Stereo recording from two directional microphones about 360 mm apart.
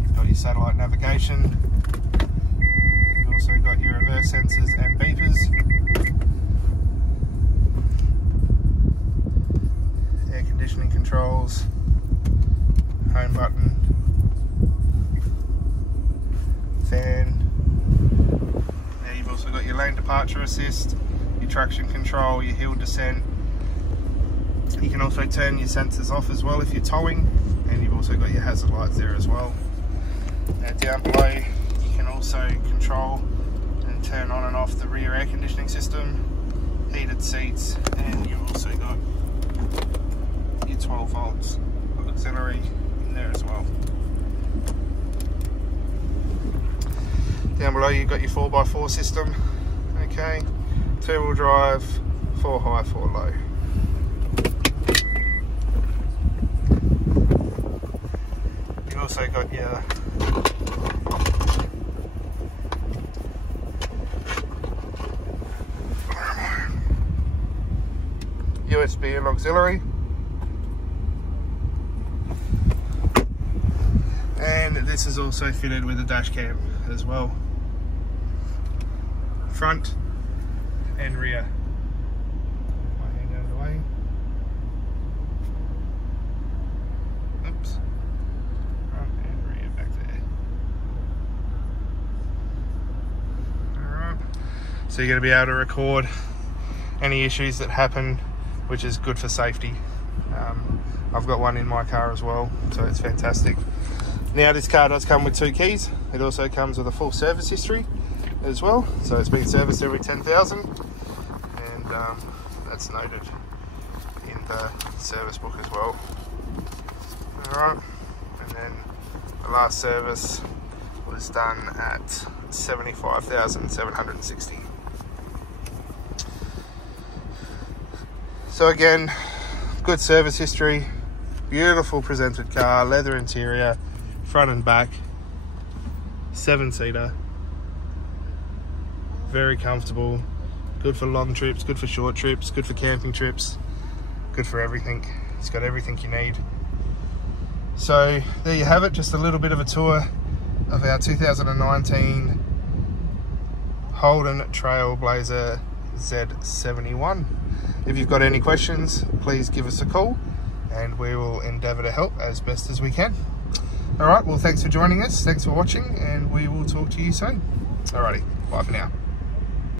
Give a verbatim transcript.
You've got your satellite navigation. You've also got your reverse sensors and beepers. Air conditioning controls. Home button. Fan. Now you've also got your lane departure assist, your traction control, your hill descent. You can also turn your sensors off as well if you're towing, and you've also got your hazard lights there as well. Now down below you can also control and turn on and off the rear air conditioning system, heated seats, and you've also got your twelve volts auxiliary in there as well. Down below you've got your four by four system, okay, two wheel drive, four high, four low. You've also got your U S B and auxiliary. And this is also fitted with a dash cam as well. Front and rear. My hand out of the way. Oops. Front and rear back there. Alright. So you're going to be able to record any issues that happen, which is good for safety. Um, I've got one in my car as well, so it's fantastic. Now this car does come with two keys. It also comes with a full service history as well, so it's been serviced every ten thousand, and um, that's noted in the service book as well. Alright, and then the last service was done at seventy-five thousand seven hundred sixty. So again, good service history, beautiful presented car, leather interior, front and back, seven seater, very comfortable, good for long trips, good for short trips, good for camping trips, good for everything. It's got everything you need. So there you have it, just a little bit of a tour of our two thousand nineteen Holden Trailblazer Z seventy-one. If you've got any questions, please give us a call and we will endeavour to help as best as we can. Alright, well thanks for joining us, thanks for watching, and we will talk to you soon. Alrighty, bye for now.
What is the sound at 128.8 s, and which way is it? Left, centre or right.
Speech, centre.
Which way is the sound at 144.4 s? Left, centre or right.
Centre.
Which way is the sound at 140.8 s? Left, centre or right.
Centre.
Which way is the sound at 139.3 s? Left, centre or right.
Centre.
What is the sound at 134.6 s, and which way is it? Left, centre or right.
Speech, centre.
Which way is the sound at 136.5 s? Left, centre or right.
Left.